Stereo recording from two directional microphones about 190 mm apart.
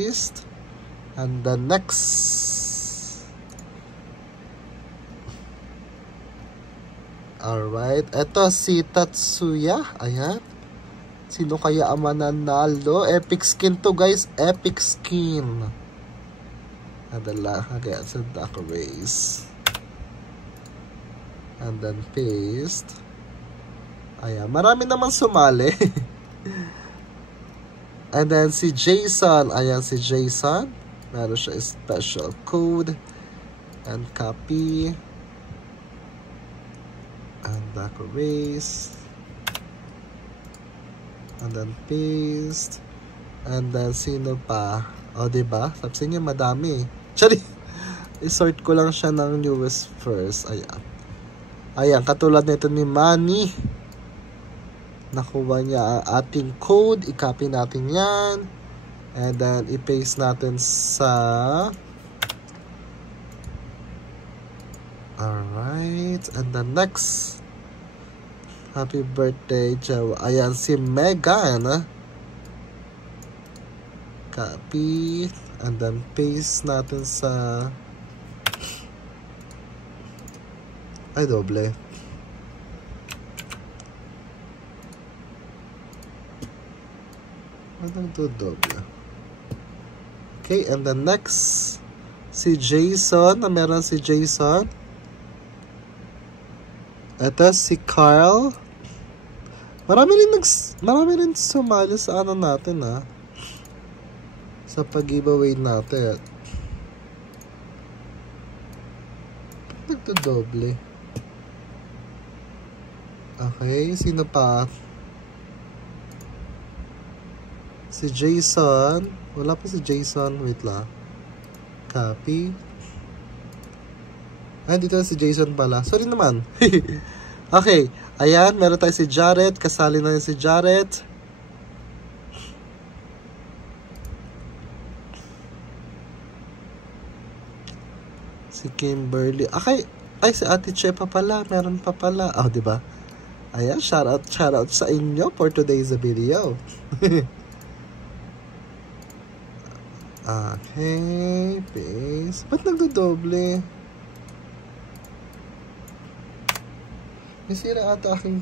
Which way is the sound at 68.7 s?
35° right (ahead or behind).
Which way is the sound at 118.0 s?
40° right (ahead or behind).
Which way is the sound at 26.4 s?
30° right (ahead or behind).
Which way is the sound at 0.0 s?
30° right (ahead or behind).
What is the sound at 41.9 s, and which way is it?
Speech, 40° right (ahead or behind).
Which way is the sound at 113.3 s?
45° right (ahead or behind).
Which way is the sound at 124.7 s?
45° right (ahead or behind).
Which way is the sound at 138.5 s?
35° right (ahead or behind).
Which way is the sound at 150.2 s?
35° right (ahead or behind).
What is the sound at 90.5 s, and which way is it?
Speech, 40° right (ahead or behind).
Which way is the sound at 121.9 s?
45° right (ahead or behind).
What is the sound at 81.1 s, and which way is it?
Speech, 40° right (ahead or behind).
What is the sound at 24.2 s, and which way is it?
Speech, 35° right (ahead or behind).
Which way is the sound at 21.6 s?
25° right (ahead or behind).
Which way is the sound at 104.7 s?
45° right (ahead or behind).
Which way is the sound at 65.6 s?
35° right (ahead or behind).